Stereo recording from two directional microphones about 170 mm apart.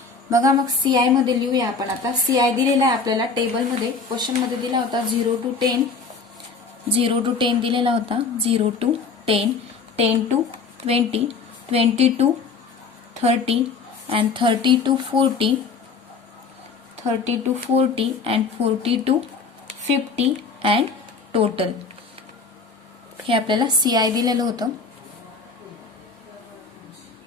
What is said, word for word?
बघा मग सीआय मध्ये लिहूया आपण आता. सीआय दिलेला आहे आपल्याला टेबलमध्ये, क्वेश्चन मध्ये दिला होता zero to ten zero to ten दिलेला होता. Zero to ten, ten to twenty, twenty two thirty and thirty two forty, thirty two forty and forty two fifty and total. हे आपल्याला सीआय दिलेलं होतं.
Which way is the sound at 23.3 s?
30° right (ahead or behind).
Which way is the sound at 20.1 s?
35° right (ahead or behind).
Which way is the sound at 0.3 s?
20° right (ahead or behind).